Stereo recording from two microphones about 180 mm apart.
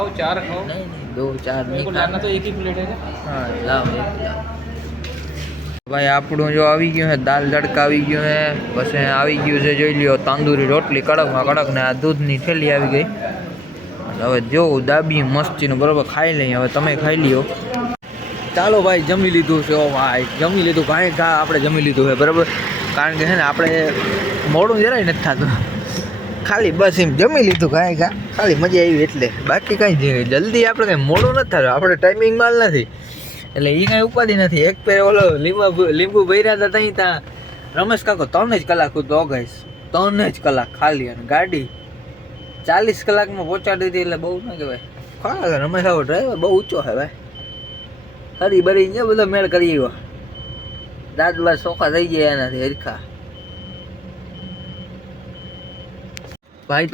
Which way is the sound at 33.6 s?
40° left (ahead or behind).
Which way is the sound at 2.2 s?
25° right (ahead or behind).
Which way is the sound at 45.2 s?
15° left (ahead or behind).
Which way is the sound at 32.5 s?
20° left (ahead or behind).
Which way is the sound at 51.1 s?
20° left (ahead or behind).